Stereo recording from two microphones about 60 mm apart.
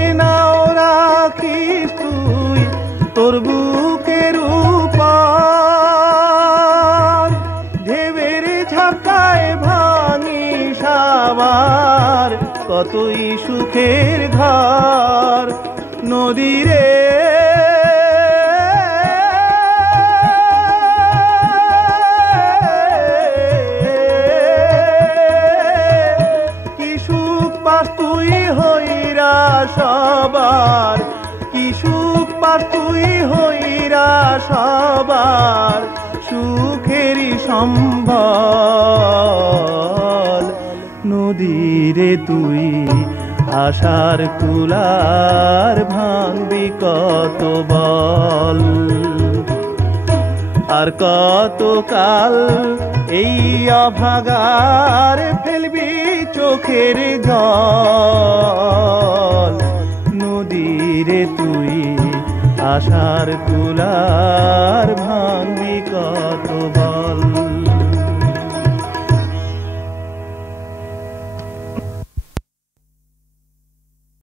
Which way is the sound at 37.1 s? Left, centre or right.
Right.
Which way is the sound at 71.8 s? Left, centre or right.
Right.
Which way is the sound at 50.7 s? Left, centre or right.
Right.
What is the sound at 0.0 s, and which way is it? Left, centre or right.
Music, right.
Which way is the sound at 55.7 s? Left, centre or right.
Right.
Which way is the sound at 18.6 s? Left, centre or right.
Right.